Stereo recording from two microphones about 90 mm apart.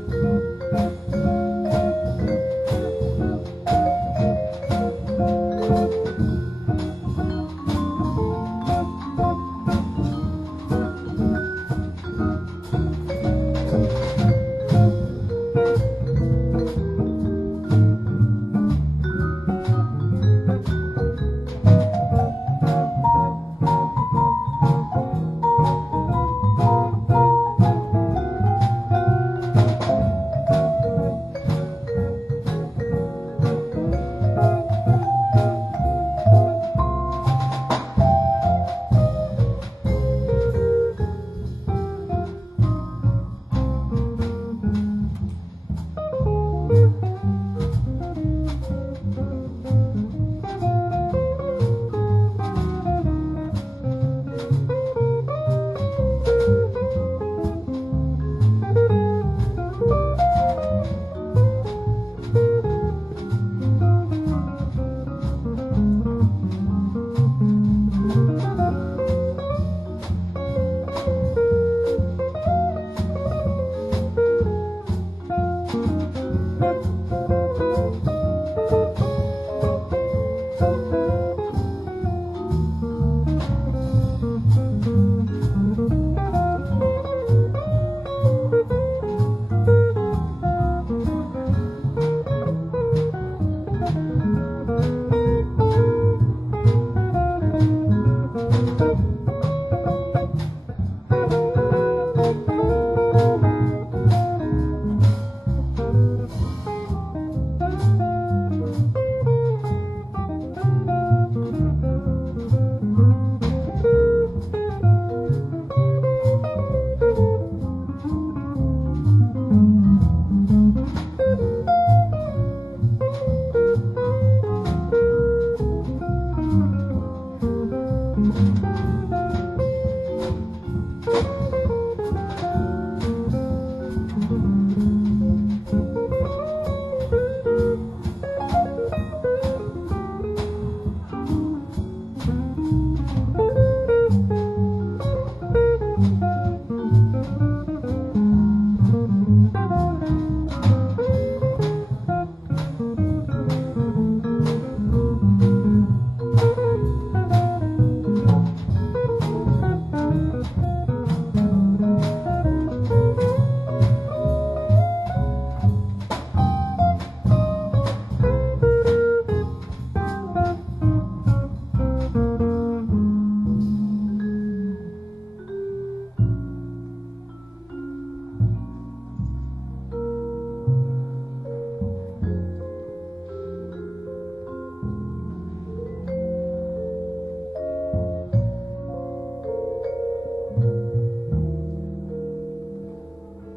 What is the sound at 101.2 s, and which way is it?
Music, 35° left (ahead or behind).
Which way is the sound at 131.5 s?
35° left (ahead or behind).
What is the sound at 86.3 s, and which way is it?
Music, centre (ahead or behind).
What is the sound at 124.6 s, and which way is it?
Music, centre (ahead or behind).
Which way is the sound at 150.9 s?
35° left (ahead or behind).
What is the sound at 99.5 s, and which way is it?
Music, 35° left (ahead or behind).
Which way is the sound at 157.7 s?
Centre (ahead or behind).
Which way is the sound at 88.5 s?
30° left (ahead or behind).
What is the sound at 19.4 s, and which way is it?
Music, 35° left (ahead or behind).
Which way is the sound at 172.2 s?
35° left (ahead or behind).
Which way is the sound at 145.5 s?
35° left (ahead or behind).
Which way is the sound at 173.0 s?
Centre (ahead or behind).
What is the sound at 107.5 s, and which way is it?
Music, 35° left (ahead or behind).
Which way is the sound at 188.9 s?
15° left (ahead or behind).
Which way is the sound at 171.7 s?
35° left (ahead or behind).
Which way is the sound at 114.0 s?
25° left (ahead or behind).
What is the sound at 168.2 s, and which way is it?
Music, 35° left (ahead or behind).